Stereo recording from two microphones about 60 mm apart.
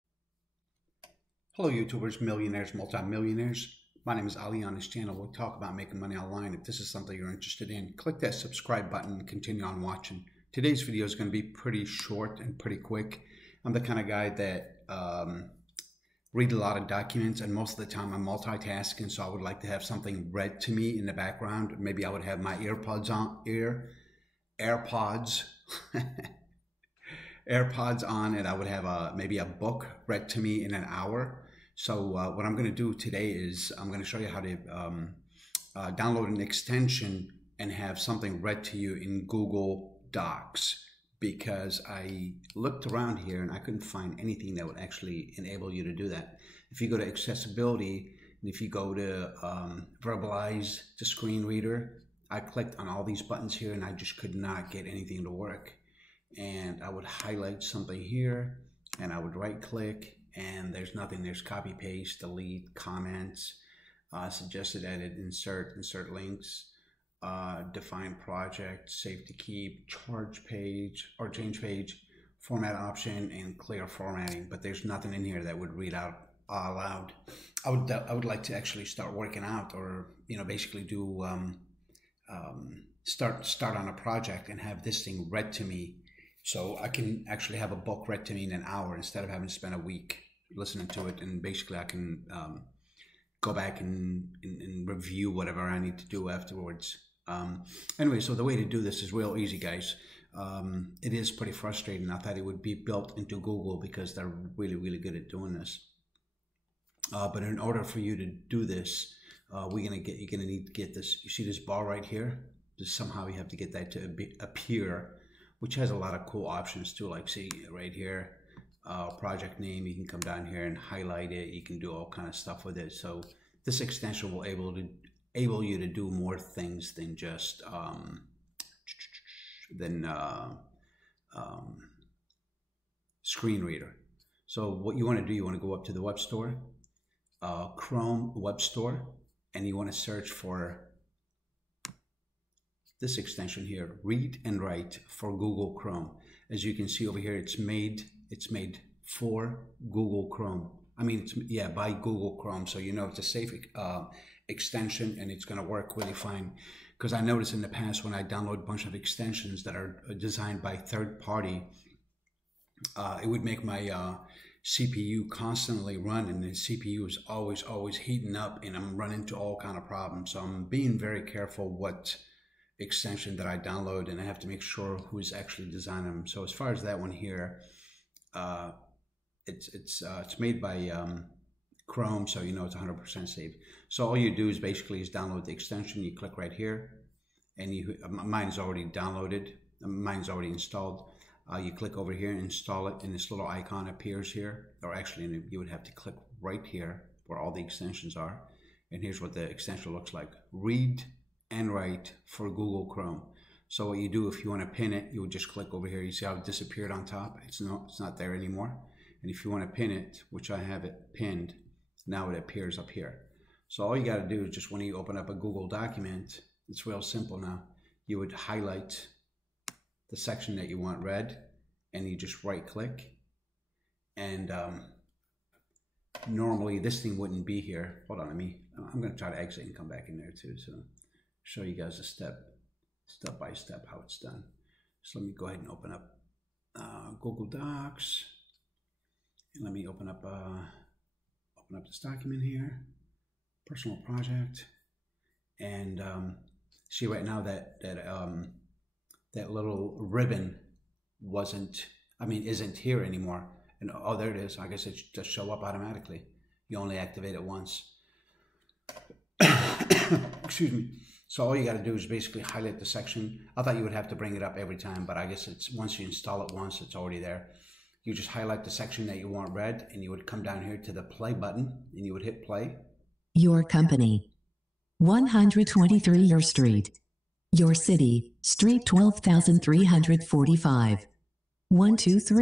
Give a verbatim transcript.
Hello YouTubers, millionaires, multi-millionaires. My name is Ali. On this channel we talk about making money online. If this is something you're interested in, click that subscribe button and continue on watching. Today's video is going to be pretty short and pretty quick. I'm the kind of guy that um, read a lot of documents, and most of the time I'm multitasking, so I would like to have something read to me in the background. Maybe I would have my earpods on, ear, AirPods, AirPods on, and I would have a maybe a book read to me in an hour. So uh, what I'm going to do today is I'm going to show you how to um, uh, download an extension and have something read to you in Google Docs, because I looked around here and I couldn't find anything that would actually enable you to do that. If you go to accessibility and if you go to um, verbalize to screen reader, I clicked on all these buttons here and I just could not get anything to work. And I would highlight something here and I would right click and there's nothing. There's copy, paste, delete, comments, uh, suggested edit, insert, insert links, uh, define project, save to keep, charge page or change page, format option, and clear formatting. But there's nothing in here that would read out uh, loud. I would I would like to actually start working out, or you know, basically do um, um, start start on a project and have this thing read to me. So I can actually have a book read to me in an hour instead of having to spend a week listening to it. And basically I can um, go back and, and, and review whatever I need to do afterwards. Um, anyway, so the way to do this is real easy, guys. Um, it is pretty frustrating. I thought it would be built into Google because they're really, really good at doing this. Uh, but in order for you to do this, uh, we're gonna get, you're gonna need to get this. You see this bar right here? Just somehow you have to get that to appear, which has a lot of cool options too, like see right here, uh, project name. You can come down here and highlight it. You can do all kind of stuff with it. So this extension will able to able you to do more things than just um, than uh, um, screen reader. So what you want to do, you want to go up to the web store, uh, Chrome web store, and you want to search for this extension here, Read and Write for Google Chrome. As you can see over here, it's made it's made for Google Chrome. I mean, it's, yeah, by Google Chrome. So you know it's a safe uh, extension and it's going to work really fine. Because I noticed in the past when I download a bunch of extensions that are designed by third party, uh, it would make my uh, C P U constantly run, and the C P U is always always heating up, and I'm running into all kind of problems. So I'm being very careful what extension that I download, and I have to make sure who's actually designing them. So as far as that one here, uh, it's it's uh, it's made by um, Chrome, so you know it's one hundred percent safe. So all you do is basically is download the extension. You click right here, and you mine is already downloaded. Mine's already installed. Uh, you click over here and install it, and this little icon appears here. Or actually, you would have to click right here where all the extensions are. And here's what the extension looks like: Read and Write for Google Chrome. So what you do, if you want to pin it, you would just click over here. You see how it disappeared on top? It's not, it's not there anymore. And if you want to pin it, which I have it pinned, now it appears up here. So all you got to do is just when you open up a Google document, it's real simple now. You would highlight the section that you want read, and you just right click. And um, normally this thing wouldn't be here. Hold on, let me, I'm going to try to exit and come back in there too. So show you guys a step, step by step how it's done. So let me go ahead and open up uh, Google Docs, and let me open up uh, open up this document here, personal project, and um, see right now that that um, that little ribbon wasn't, I mean, isn't here anymore. And oh, there it is. I guess it just show up automatically. You only activate it once. Excuse me. So all you got to do is basically highlight the section. I thought you would have to bring it up every time, but I guess it's once you install it once, it's already there. You just highlight the section that you want read, and you would come down here to the play button, and you would hit play. Your company, one hundred twenty-three Your Street. Your city, Street twelve thousand three hundred forty-five. one two three.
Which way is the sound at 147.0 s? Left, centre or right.
Centre.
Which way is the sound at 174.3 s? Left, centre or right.
Centre.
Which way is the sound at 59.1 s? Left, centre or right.
Centre.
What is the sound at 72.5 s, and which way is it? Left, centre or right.
Speech, centre.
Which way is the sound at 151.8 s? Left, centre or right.
Centre.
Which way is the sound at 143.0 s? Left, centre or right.
Centre.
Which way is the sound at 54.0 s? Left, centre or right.
Centre.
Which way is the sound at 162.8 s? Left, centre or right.
Centre.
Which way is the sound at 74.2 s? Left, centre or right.
Centre.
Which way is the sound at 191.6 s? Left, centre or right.
Centre.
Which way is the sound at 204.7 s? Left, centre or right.
Centre.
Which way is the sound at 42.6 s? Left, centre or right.
Right.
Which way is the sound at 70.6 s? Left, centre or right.
Centre.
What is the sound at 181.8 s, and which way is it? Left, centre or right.
A man's voice, centre.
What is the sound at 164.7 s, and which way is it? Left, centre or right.
A man's voice, centre.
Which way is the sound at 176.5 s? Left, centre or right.
Centre.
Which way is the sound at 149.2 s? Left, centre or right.
Right.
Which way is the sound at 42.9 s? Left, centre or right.
Centre.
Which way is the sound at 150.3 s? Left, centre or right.
Centre.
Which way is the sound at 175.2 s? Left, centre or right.
Centre.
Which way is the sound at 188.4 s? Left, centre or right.
Centre.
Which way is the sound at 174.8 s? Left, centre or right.
Centre.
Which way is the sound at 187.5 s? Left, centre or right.
Centre.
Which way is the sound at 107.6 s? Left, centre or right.
Centre.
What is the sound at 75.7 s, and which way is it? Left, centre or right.
Speech, centre.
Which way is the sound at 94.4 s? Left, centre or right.
Centre.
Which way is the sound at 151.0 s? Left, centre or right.
Right.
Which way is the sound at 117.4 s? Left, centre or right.
Centre.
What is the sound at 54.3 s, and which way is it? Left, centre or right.
Speech, centre.